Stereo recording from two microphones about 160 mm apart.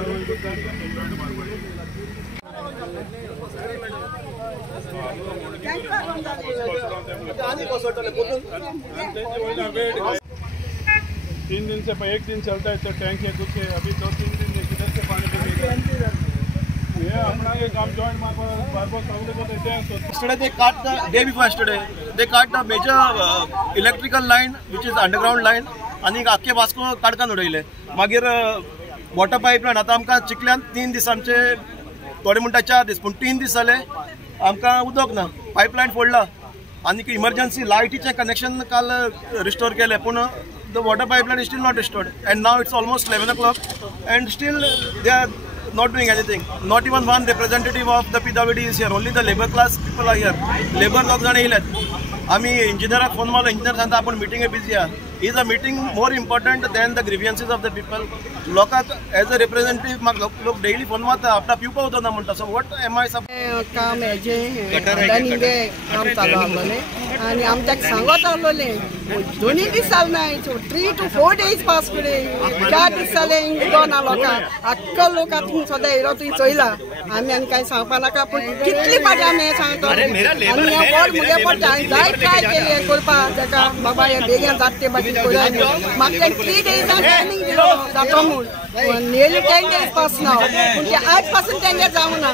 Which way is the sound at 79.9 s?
90° right.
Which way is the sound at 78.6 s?
35° right (ahead or behind).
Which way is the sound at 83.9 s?
35° right (ahead or behind).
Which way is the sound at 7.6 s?
15° right (ahead or behind).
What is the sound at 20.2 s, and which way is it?
A man's voice, 10° right (ahead or behind).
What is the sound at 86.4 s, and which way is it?
Speech, 40° right (ahead or behind).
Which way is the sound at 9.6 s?
25° right (ahead or behind).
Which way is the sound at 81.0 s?
35° right (ahead or behind).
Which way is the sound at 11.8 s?
60° left (ahead or behind).